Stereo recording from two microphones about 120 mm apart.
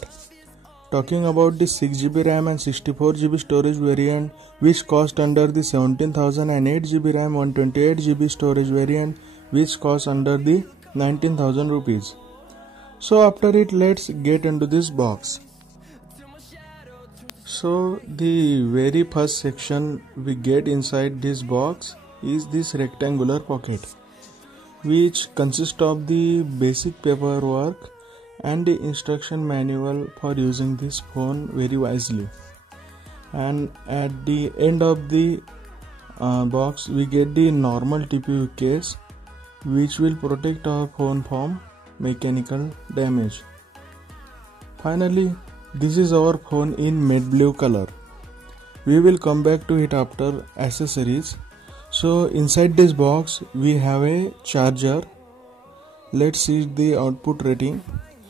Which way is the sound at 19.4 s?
40° right (ahead or behind).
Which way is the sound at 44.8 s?
45° right (ahead or behind).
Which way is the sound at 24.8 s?
45° right (ahead or behind).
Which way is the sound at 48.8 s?
45° right (ahead or behind).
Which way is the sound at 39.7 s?
45° right (ahead or behind).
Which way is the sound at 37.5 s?
35° right (ahead or behind).